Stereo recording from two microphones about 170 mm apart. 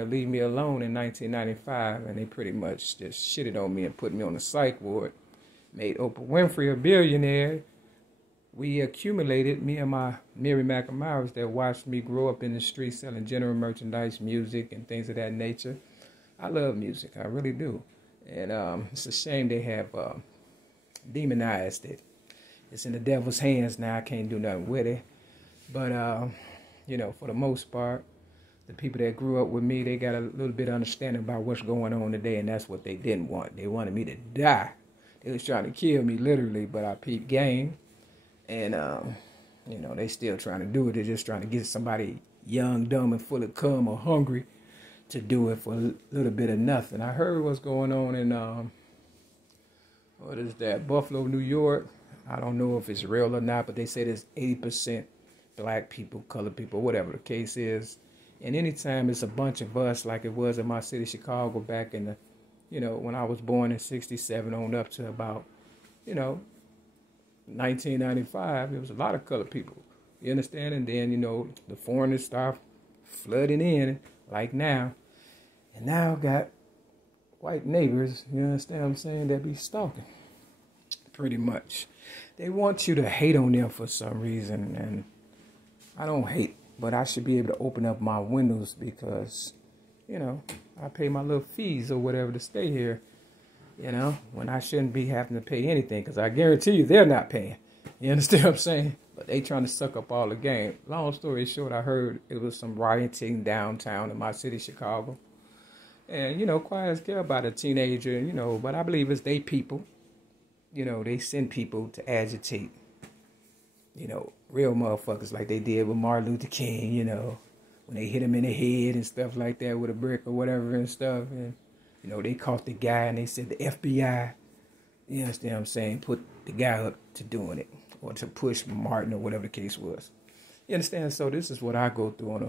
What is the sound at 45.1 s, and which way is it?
Speech, 20° left (ahead or behind).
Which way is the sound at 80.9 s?
10° left (ahead or behind).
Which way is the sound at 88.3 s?
25° left (ahead or behind).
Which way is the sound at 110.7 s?
10° left (ahead or behind).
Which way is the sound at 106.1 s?
15° left (ahead or behind).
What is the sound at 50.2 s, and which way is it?
Speech, 15° left (ahead or behind).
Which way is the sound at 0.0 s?
15° left (ahead or behind).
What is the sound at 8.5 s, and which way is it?
Speech, 10° left (ahead or behind).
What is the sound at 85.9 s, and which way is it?
Speech, 20° left (ahead or behind).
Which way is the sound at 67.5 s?
15° left (ahead or behind).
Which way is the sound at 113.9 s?
15° left (ahead or behind).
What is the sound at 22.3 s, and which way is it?
Speech, 15° left (ahead or behind).